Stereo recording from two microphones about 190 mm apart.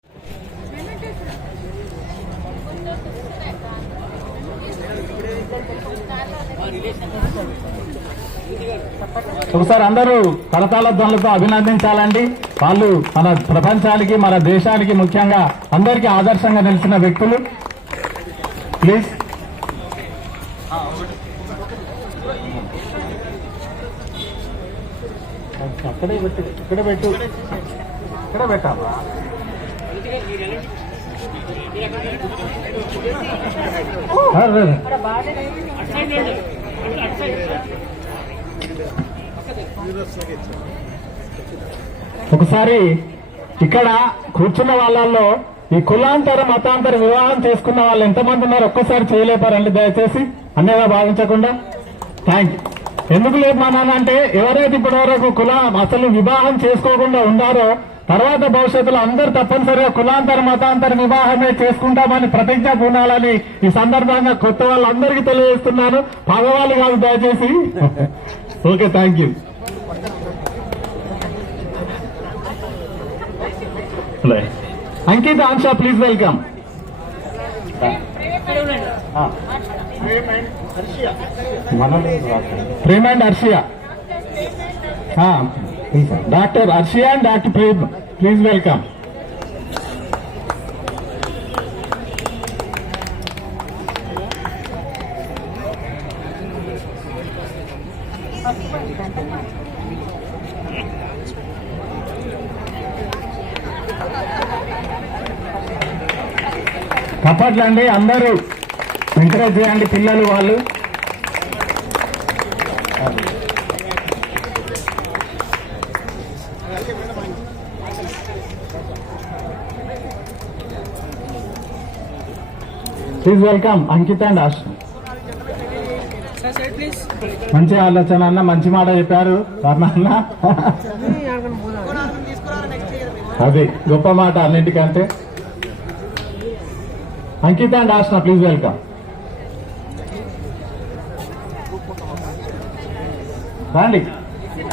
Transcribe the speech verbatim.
ఒకసారి అందరూ కరతాళ ధ్వనులతో అభినందించాలండి. వాళ్ళు మన ప్రపంచానికి, మన దేశానికి, ముఖ్యంగా అందరికీ ఆదర్శంగా నిలిచిన వ్యక్తులు. ప్లీజ్ అక్కడే పెట్టు, ఇక్కడ పెట్టు, ఇక్కడ పెట్టాలా? ఒకసారి ఇక్కడ కూర్చున్న వాళ్ళల్లో ఈ కులాంతర మతాంతర వివాహం చేసుకున్న వాళ్ళు ఎంతమంది ఉన్నారు ఒక్కసారి చేయలేపారండి దయచేసి, అన్నేగా భావించకుండా. Thank you. ఎందుకు లేపమన్నానంటే ఎవరైతే ఇప్పటి వరకు కుల అసలు వివాహం చేసుకోకుండా ఉన్నారో తర్వాత భవిష్యత్తులో అందరూ తప్పనిసరిగా కులాంతర మతాంతర వివాహమే చేసుకుంటామని ప్రతిజ్ఞ పూనాలని ఈ సందర్భంగా కొత్త వాళ్ళందరికీ తెలియజేస్తున్నాను. పగవాళ్ళు కాదు దయచేసి. Okay, thank you. Ankita, ఆన్షా, please welcome. Prem and Arshia, doctor Arshia and doctor Prem, please welcome. తప్పట్లండి, అందరూ ఎంకరేజ్ చేయండి పిల్లలు వాళ్ళు. ప్లీజ్ వెల్కమ్ అంకిత అండ్ ఆశ. మంచి ఆలోచన అన్న, మంచి మాట చెప్పారు అన్న. అది గొప్ప మాట అన్నింటికంటే. అంకిత అండ్ ఆశ, ప్లీజ్ వెల్కమ్. రండి.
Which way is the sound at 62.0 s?
30° left (ahead or behind).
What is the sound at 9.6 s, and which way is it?
A man's voice, 30° left (ahead or behind).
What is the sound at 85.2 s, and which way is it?
A man's voice, 35° left (ahead or behind).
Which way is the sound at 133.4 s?
30° left (ahead or behind).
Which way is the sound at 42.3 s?
35° left (ahead or behind).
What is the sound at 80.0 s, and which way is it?
A man's voice, 35° left (ahead or behind).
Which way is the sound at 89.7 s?
5° left (ahead or behind).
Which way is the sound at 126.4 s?
60° right (ahead or behind).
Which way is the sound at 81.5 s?
45° left (ahead or behind).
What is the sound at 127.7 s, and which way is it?
A man's voice, 30° left (ahead or behind).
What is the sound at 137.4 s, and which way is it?
A man's voice, 30° left (ahead or behind).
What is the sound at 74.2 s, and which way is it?
A man's voice, 35° left (ahead or behind).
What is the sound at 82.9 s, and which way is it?
A man's voice, 35° left (ahead or behind).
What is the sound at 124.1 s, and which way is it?
A man's voice, 30° left (ahead or behind).